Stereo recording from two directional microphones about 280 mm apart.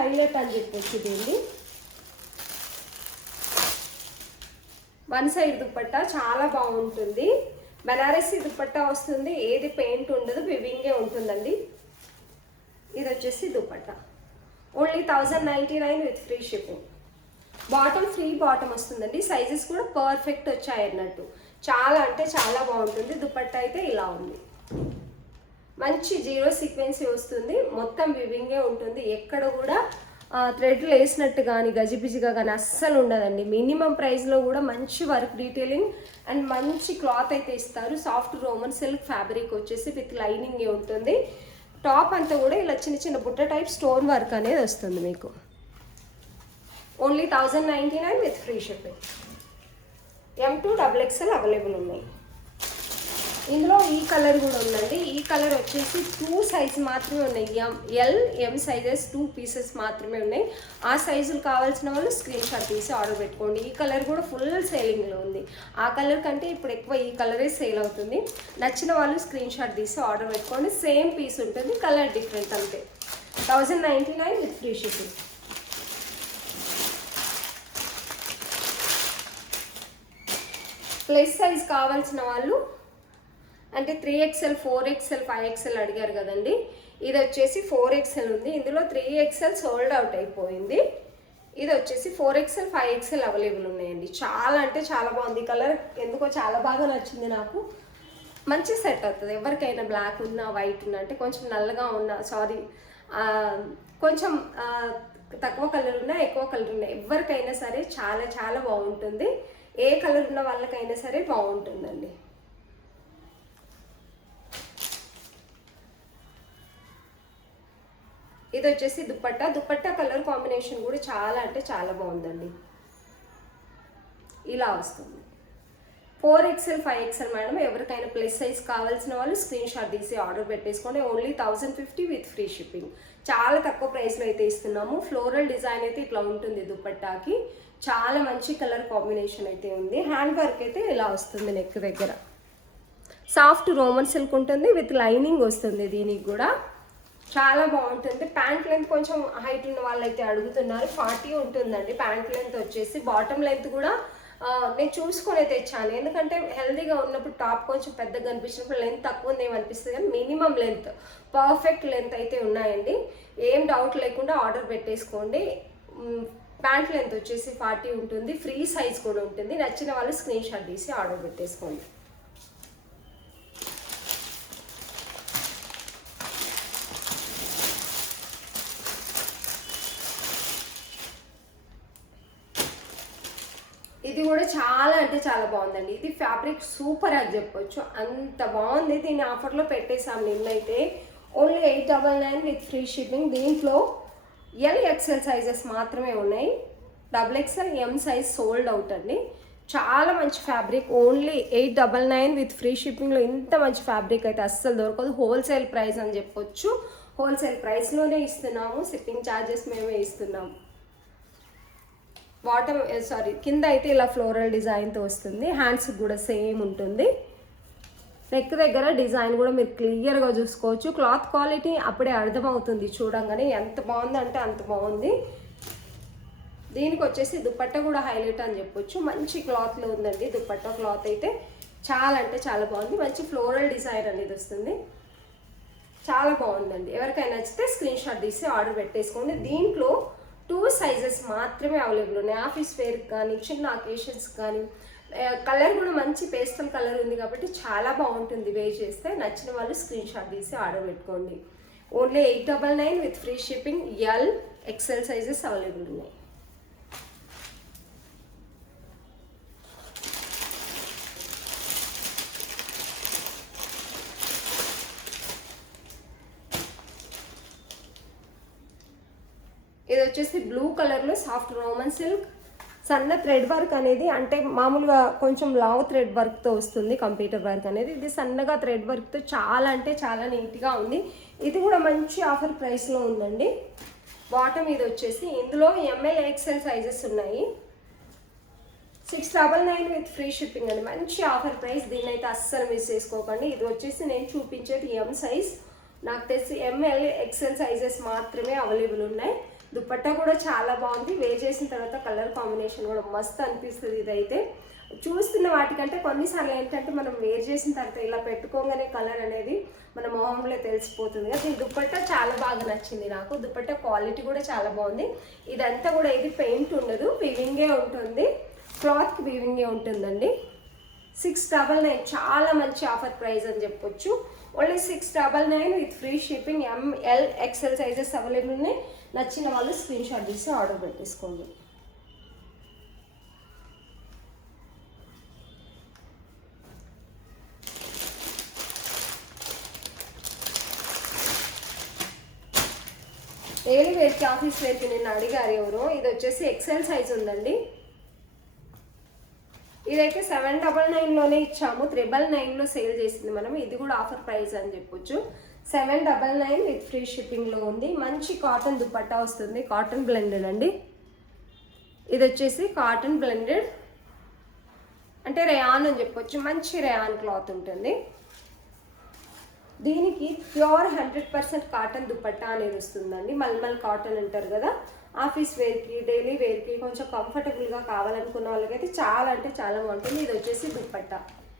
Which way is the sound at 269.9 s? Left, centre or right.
Centre.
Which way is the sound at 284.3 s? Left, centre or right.
Centre.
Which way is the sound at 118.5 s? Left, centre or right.
Centre.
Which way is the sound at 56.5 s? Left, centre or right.
Centre.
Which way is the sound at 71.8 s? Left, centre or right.
Centre.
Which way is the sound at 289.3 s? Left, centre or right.
Centre.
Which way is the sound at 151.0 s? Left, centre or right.
Centre.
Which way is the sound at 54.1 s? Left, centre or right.
Centre.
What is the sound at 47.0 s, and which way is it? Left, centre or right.
A woman's voice, centre.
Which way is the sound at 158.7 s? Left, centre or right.
Centre.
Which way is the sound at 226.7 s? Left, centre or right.
Centre.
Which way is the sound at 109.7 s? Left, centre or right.
Centre.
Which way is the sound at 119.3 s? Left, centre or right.
Centre.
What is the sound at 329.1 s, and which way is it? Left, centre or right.
A woman's voice, centre.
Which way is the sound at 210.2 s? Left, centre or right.
Centre.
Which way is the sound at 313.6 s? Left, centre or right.
Centre.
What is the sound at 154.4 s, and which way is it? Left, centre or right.
A woman's voice, centre.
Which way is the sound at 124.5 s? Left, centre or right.
Centre.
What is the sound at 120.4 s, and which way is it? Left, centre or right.
A woman's voice, centre.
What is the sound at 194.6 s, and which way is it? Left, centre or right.
A woman's voice, centre.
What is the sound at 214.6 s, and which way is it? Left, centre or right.
A woman's voice, centre.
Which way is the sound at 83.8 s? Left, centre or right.
Centre.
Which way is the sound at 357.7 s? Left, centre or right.
Centre.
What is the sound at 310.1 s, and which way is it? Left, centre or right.
A woman's voice, centre.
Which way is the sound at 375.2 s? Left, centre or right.
Centre.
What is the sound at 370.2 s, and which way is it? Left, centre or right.
A woman's voice, centre.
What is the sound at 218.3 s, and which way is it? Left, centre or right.
A woman's voice, centre.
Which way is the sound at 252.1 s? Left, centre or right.
Centre.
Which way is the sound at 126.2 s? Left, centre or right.
Centre.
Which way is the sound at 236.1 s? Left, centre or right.
Centre.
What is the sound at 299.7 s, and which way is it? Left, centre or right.
A woman's voice, centre.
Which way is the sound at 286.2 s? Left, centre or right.
Centre.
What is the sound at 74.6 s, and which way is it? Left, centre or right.
Speech, centre.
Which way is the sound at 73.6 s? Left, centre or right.
Centre.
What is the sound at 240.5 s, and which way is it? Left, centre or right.
A woman's voice, centre.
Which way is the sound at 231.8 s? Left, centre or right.
Centre.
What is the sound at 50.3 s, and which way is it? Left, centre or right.
A woman's voice, centre.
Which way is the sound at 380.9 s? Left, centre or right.
Centre.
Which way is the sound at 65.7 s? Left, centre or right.
Centre.